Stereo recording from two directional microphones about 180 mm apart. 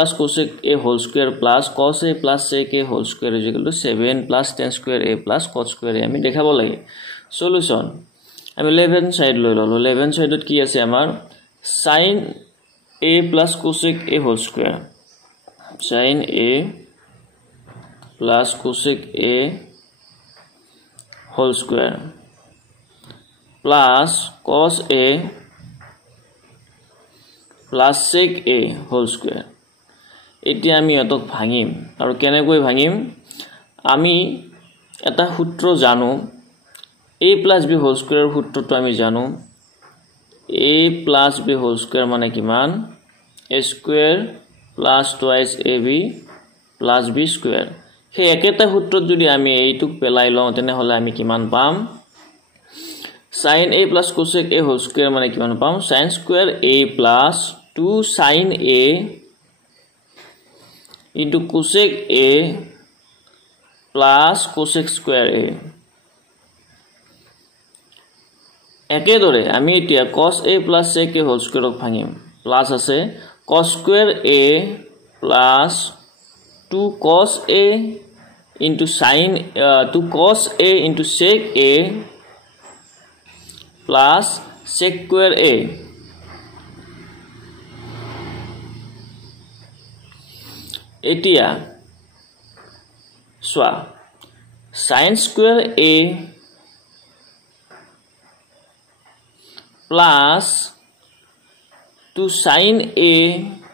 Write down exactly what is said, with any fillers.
plus cosec a whole square plus cos a plus sec a whole square is equal to seven plus tan square a plus cos square a আমি দেখাব লাগে solution আমি eleven side লৈ ললো eleven সাইডত কি আছে আমাৰ sin a plus cosec a whole square sin a plus cosec a whole square plus cos a plus sec a whole square এতিয়া আমি এতক ভাঙিম আৰু কেনেকৈ ভাঙিম আমি এটা সূত্ৰ জানো a plus b whole square সূত্ৰটো আমি জানো a plus b whole square মানে কিমান a square plus twice ab plus b square সেই একেটা সূত্ৰত যদি আমি এইটুক পেলাই লওঁ তেনে হলে আমি কিমান পাম sin a plus cosec a whole square মানে কিমান পাম sin square a plus two sin a into cosec a plus cosec square a একেদৰে আমি এতিয়া cos a plus sec a whole square ক ভাঙিম প্লাস আছে cos square a plus two cos a into sin uh, two cos a into sec a plus sec square a এতিয়া সোয়া sin square a plus two sin a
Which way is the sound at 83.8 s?
30° left (ahead or behind).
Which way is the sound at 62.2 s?
25° left (ahead or behind).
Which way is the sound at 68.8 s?
30° left (ahead or behind).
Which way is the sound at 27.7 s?
30° left (ahead or behind).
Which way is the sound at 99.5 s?
30° left (ahead or behind).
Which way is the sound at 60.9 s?
30° left (ahead or behind).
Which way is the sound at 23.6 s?
30° left (ahead or behind).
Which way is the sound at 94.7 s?
30° left (ahead or behind).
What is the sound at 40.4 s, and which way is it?
Speech, 30° left (ahead or behind).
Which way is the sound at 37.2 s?
30° left (ahead or behind).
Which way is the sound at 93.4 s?
30° left (ahead or behind).